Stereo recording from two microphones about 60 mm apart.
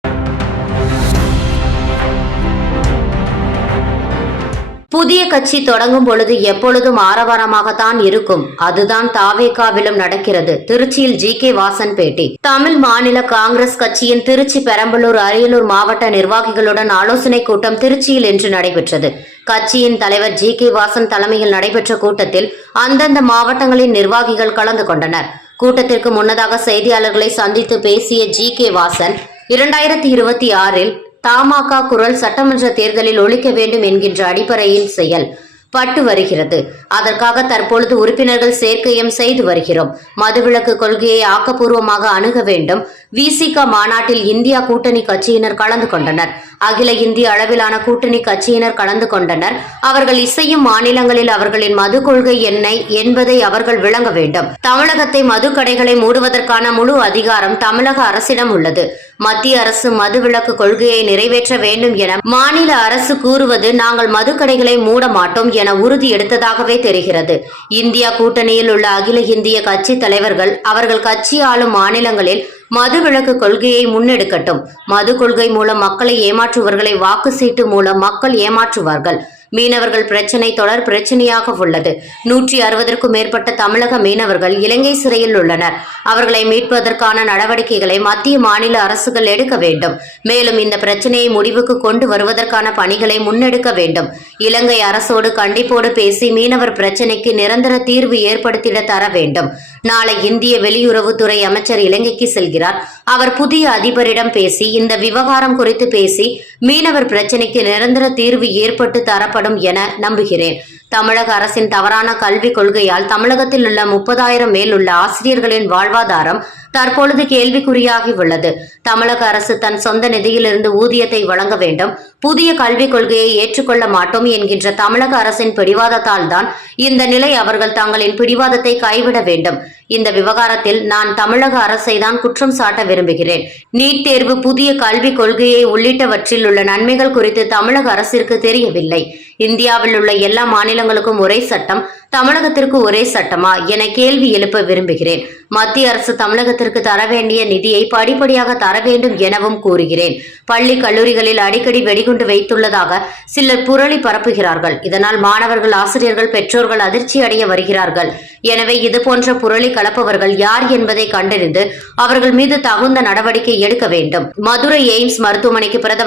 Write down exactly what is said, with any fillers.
புதிய கட்சி தொடங்கும் பொழுது எப்பொழுதும் ஆரவாரமாகத்தான் இருக்கும். அதுதான் தாவேகாவிலும் நடக்கிறது. திருச்சியில் ஜி கே வாசன் பேட்டி. தமிழ் மாநில காங்கிரஸ் கட்சியின் திருச்சி, பெரம்பலூர், அரியலூர் மாவட்ட நிர்வாகிகளுடன் ஆலோசனை கூட்டம் திருச்சியில் இன்று நடைபெற்றது. கட்சியின் தலைவர் ஜி கே வாசன் தலைமையில் நடைபெற்ற கூட்டத்தில் அந்தந்த மாவட்டங்களின் நிர்வாகிகள் கலந்து கொண்டனர். கூட்டத்திற்கு முன்னதாக செய்தியாளர்களை சந்தித்து பேசிய ஜி கே வாசன், இரண்டாயிரத்தி இருபத்தி ஆறில் தமாக குரல் சட்டமன்ற தேர்தலில் ஒழிக்க வேண்டும் என்கின்ற அடிப்படையில் செயல் பட்டு வருகிறது. அதற்காக தற்பொழுது உறுப்பினர்கள் சேர்க்கையும் செய்து வருகிறோம். மதுவிலக்கு கொள்கையை ஆக்கப்பூர்வமாக அணுக வேண்டும். விசிக மாநாட்டில் இந்தியா கூட்டணி கட்சியினர் கலந்து கொண்டனர். அகில இந்திய அளவிலான கூட்டணி கட்சியினர் கலந்து கொண்டனர். அவர்கள் இசையும் மாநிலங்களில் அவர்களின் மது கொள்கை என்ன என்பதை அவர்கள் விளங்க வேண்டும். தமிழகத்தை மது கடைகளை மூடுவதற்கான முழு அதிகாரம் தமிழக அரசிடம் உள்ளது. மத்திய அரசு மதுவிலக்கு கொள்கையை நிறைவேற்ற வேண்டும் என மாநில அரசு கூறுவது நாங்கள் மதுக்கடைகளை மூட மாட்டோம் என உறுதி எடுத்ததாகவே தெரிகிறது. இந்தியா கூட்டணியில் உள்ள அகில இந்திய கட்சி தலைவர்கள் அவர்கள் கட்சி ஆளும் மாநிலங்களில் மதுவிலக்கு கொள்கையை முன்னெடுக்கட்டும். மது கொள்கை மூலம் மக்களை ஏமாற்றுவர்களை வாக்கு சீட்டு மூலம் மக்கள் ஏமாற்றுவார்கள். மீனவர்கள் பிரச்சினை தொடர் பிரச்சனையாக உள்ளது. நூற்றி அறுபதற்கும் மேற்பட்ட தமிழக மீனவர்கள் இலங்கை சிறையில் உள்ளனர். அவர்களை மீட்பதற்கான நடவடிக்கைகளை மத்திய மாநில அரசுகள் எடுக்க வேண்டும். மேலும் இந்த பிரச்சனையை முடிவுக்கு கொண்டு வருவதற்கான பணிகளை முன்னெடுக்க வேண்டும். இலங்கை அரசோடு கண்டிப்போடு பேசி மீனவர் பிரச்சினைக்கு நிரந்தர தீர்வு ஏற்படுத்திட தர வேண்டும். நாளை இந்திய வெளியுறவுத்துறை அமைச்சர் இலங்கைக்கு செல்கிறார். அவர் புதிய அதிபரிடம் பேசி இந்த விவகாரம் குறித்து பேசி மீனவர் பிரச்சினைக்கு நிரந்தர தீர்வு ஏற்பட்டு தரப்படும் என நம்புகிறேன். தமிழக அரசின் தவறான கல்விக் கொள்கையால் தமிழகத்தில் உள்ள முப்பதாயிரம் மேல் உள்ள ஆசிரியர்களின் வாழ்வாதாரம் தற்பொழுது கேள்விக்குறியாகி உள்ளது. தமிழக அரசு தன் சொந்த நிதியிலிருந்து ஊதியத்தை வழங்க வேண்டும். புதிய கல்விக் கொள்கையை ஏற்றுக்கொள்ள மாட்டோம் என்கின்ற தமிழக அரசின் பிடிவாதத்தால் தான் இந்த நிலை. அவர்கள் தங்களின் பிடிவாதத்தை கைவிட வேண்டும். இந்த விவகாரத்தில் நான் தமிழக அரசை தான் குற்றம் சாட்ட விரும்புகிறேன். நீட் தேர்வு, புதிய கல்விக் கொள்கையை உள்ளிட்டவற்றில் உள்ள நன்மைகள் குறித்து தமிழக அரசிற்கு தெரியவில்லை. இந்தியாவில் உள்ள எல்லா மாநிலங்களுக்கும் ஒரே சட்டம், தமிழகத்திற்கு ஒரே சட்டமா என கேள்வி எழுப்ப விரும்புகிறேன். மத்திய அரசு தமிழகத்திற்கு தர வேண்டிய நிதியை படிப்படியாக தர வேண்டும் எனவும் கூறுகிறேன். பள்ளி கல்லூரிகளில் அடிக்கடி வெடிகுண்டு வைத்துள்ளதாக சிலர் புரளி பரப்புகிறார்கள். இதனால் மாணவர்கள், ஆசிரியர்கள், பெற்றோர்கள் அதிர்ச்சி அடைய வருகிறார்கள். எனவே இதுபோன்ற புரளி கலப்பவர்கள் யார் என்பதை கண்டறிந்து அவர்கள் மீது தகுந்த நடவடிக்கை எடுக்க வேண்டும். மதுரை எய்ம்ஸ் மருத்துவமனைக்கு பிரதமர்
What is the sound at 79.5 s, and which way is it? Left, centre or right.
A woman's voice, left.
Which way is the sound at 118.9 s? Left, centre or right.
Left.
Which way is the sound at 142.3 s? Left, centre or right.
Left.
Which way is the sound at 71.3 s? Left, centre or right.
Left.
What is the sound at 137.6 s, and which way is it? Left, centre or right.
A woman's voice, left.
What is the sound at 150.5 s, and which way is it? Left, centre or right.
A woman's voice, left.